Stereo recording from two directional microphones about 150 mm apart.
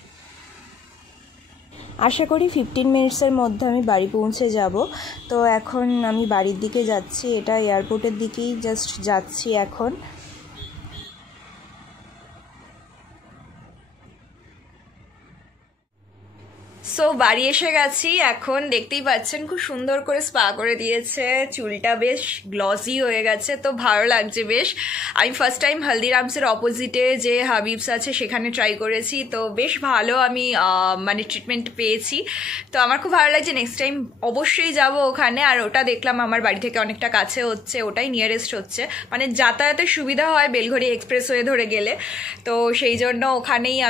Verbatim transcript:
আশা করি ফিফটিন মিনিটসের মধ্যে আমি বাড়ি পৌঁছে যাব। তো এখন আমি বাড়ির দিকে যাচ্ছি, এটা এয়ারপোর্টের দিকেই জাস্ট যাচ্ছি এখন। সো বাড়ি এসে গেছি, এখন দেখতেই পাচ্ছেন খুব সুন্দর করে স্পা করে দিয়েছে, চুলটা বেশ গ্লসি হয়ে গেছে, তো ভালো লাগছে বেশ। আমি ফার্স্ট টাইম হলদিরামসের অপোজিটে যে হাবিবস আছে সেখানে ট্রাই করেছি, তো বেশ ভালো আমি মানে ট্রিটমেন্ট পেয়েছি, তো আমার খুব ভালো লাগছে। নেক্সট টাইম অবশ্যই যাব ওখানে। আর ওটা দেখলাম আমার বাড়ি থেকে অনেকটা কাছে হচ্ছে, ওটাই নিয়ারেস্ট হচ্ছে, মানে যাতায়াতের সুবিধা হয় বেলঘড়ি এক্সপ্রেসওয়ে ধরে গেলে, তো সেই জন্য ওখানেই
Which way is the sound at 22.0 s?
5° right (ahead or behind).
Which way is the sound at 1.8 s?
40° left (ahead or behind).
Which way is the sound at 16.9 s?
5° right (ahead or behind).